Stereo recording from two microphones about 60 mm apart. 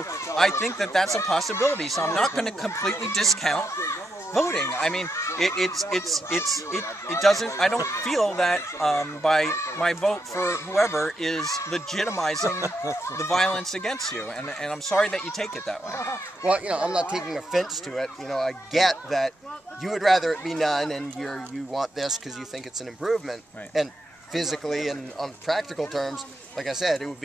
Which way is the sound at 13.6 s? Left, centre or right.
Centre.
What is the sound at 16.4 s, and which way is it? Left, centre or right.
Speech, right.